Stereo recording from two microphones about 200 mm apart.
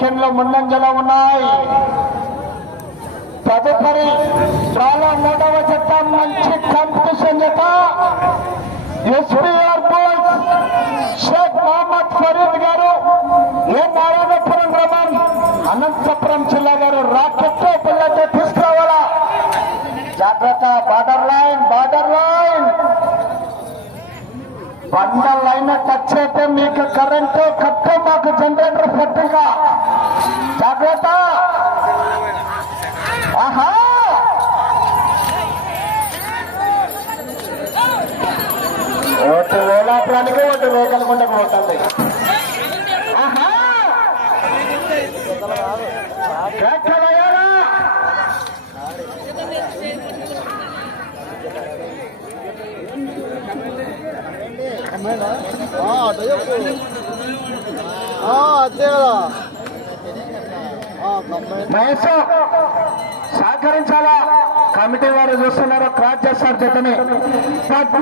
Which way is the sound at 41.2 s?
35° left (ahead or behind).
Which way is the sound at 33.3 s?
20° right (ahead or behind).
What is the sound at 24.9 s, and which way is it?
A man's voice, 20° right (ahead or behind).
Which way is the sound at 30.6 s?
20° right (ahead or behind).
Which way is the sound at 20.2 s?
20° right (ahead or behind).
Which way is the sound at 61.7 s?
50° left (ahead or behind).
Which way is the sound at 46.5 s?
60° left (ahead or behind).